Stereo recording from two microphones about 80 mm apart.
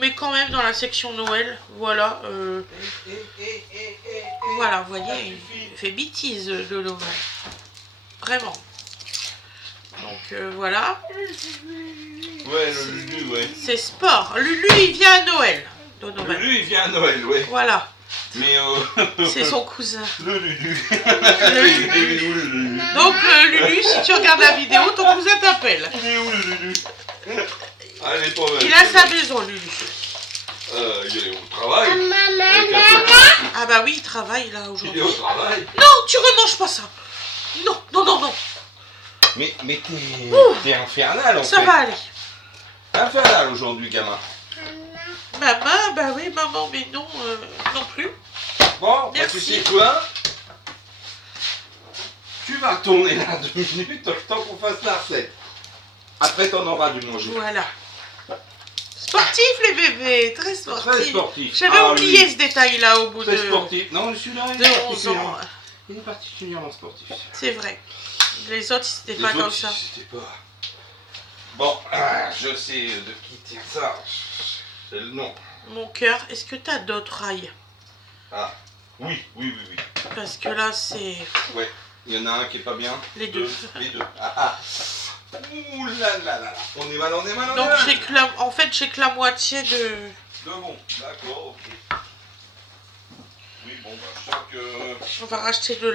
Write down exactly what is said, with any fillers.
Mais quand même dans la section Noël, voilà. Euh, voilà, vous voyez, il fait bêtise le Lolo. Vraiment. Donc euh, voilà. Ouais, le Lulu, ouais. C'est sport. Lulu, il vient à Noël. Lulu, il vient à Noël, ouais. Voilà. Mais euh... c'est son cousin. Le Lulu. Le Lulu. Donc euh, Lulu, si tu regardes la vidéo, ton cousin t'appelle. Il est où le Lulu? Ah, il est pas mal. Il a sa maison, Lulu. Euh, il est au travail. Ah bah oui, il travaille là aujourd'hui. Il est au travail. Non, tu remanges pas ça. Non, non, non, non. Mais, mais t'es infernal en fait. Ça va aller. Infernal aujourd'hui, gamin. Maman, bah oui, maman, mais non, euh, non plus. Bon, bah, tu sais quoi? Tu vas tourner là deux minutes tant qu'on fasse la recette. Après, t'en auras du manger. Voilà. Sportif, les bébés, très sportif. Très sportif. J'avais ah, oublié oui. ce détail-là au bout très de... Très sportif. Non, celui-là, il est particulièrement, il est particulièrement sportif. C'est vrai. Les autres, c'était pas autres, comme ça. C'était pas... Bon, ah, je sais de qui tient ça. C'est le nom. Mon cœur, est-ce que t'as d'autres rails? Ah, oui, oui, oui, oui. Parce que là, c'est... Ouais, il y en a un qui est pas bien. Les deux. deux. Les deux. Ah, ah. Ouh là là là là. On est mal, on est mal, on Donc, est mal. Que la... en fait, j'ai que la moitié de... De bon, d'accord, ok. Oui, bon, bah, je sens que... On va racheter de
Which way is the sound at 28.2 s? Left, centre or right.
Centre.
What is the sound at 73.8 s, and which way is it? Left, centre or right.
Speech, right.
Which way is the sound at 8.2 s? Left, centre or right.
Centre.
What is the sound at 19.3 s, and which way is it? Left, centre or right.
Speech, centre.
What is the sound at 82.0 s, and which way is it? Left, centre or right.
A man's voice, right.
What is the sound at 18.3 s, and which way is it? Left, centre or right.
Speech, right.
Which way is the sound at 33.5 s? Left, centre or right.
Centre.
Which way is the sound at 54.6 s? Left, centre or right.
Right.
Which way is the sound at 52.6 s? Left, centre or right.
Right.